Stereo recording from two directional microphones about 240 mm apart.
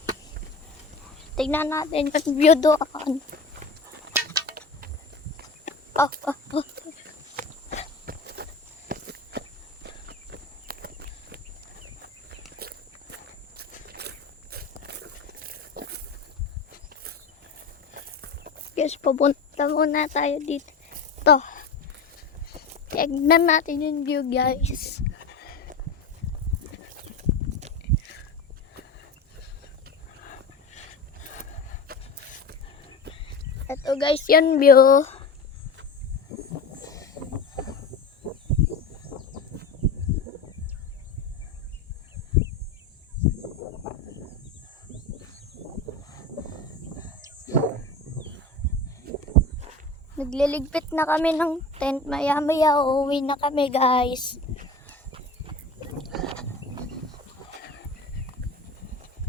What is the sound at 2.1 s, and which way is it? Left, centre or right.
Speech, left.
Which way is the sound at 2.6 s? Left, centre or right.
Centre.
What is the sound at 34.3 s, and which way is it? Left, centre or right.
A child's voice, left.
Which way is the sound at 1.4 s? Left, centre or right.
Centre.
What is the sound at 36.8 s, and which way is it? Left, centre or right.
Boat, centre.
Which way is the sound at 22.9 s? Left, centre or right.
Left.